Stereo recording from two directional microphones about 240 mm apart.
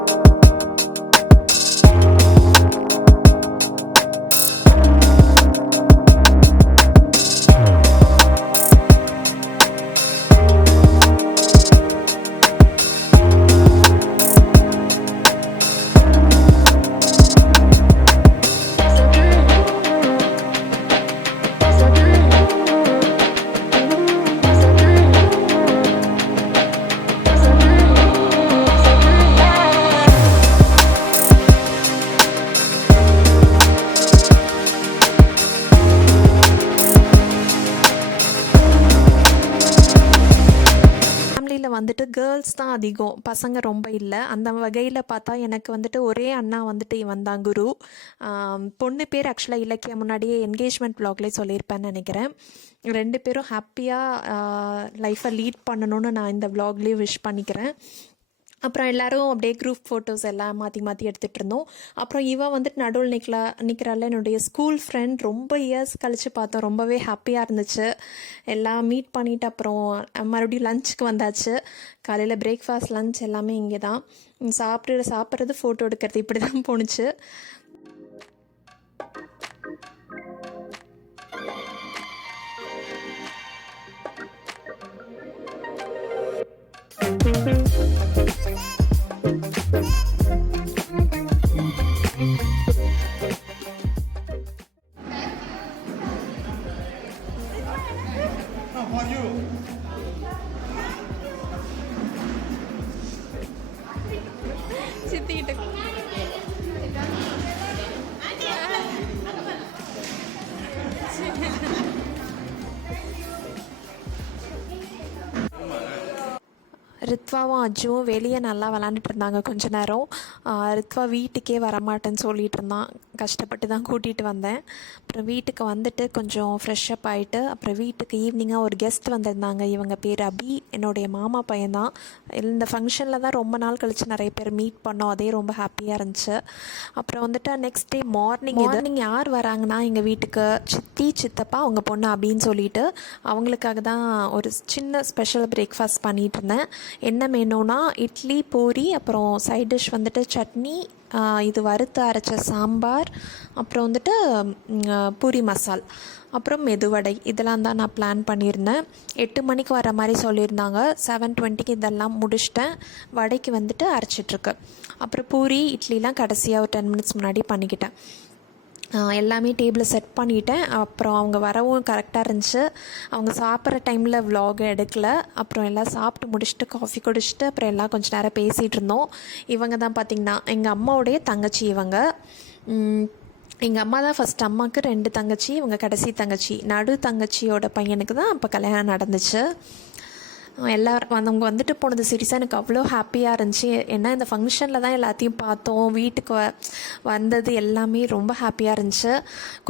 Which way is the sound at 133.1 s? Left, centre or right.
Left.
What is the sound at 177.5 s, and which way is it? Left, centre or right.
A woman's voice, left.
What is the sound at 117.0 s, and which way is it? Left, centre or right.
A woman's voice, left.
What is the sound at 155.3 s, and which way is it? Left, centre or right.
A woman's voice, left.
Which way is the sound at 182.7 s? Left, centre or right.
Left.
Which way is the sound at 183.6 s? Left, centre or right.
Left.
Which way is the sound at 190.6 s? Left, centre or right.
Left.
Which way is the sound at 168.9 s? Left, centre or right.
Left.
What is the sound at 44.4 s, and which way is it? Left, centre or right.
Speech, left.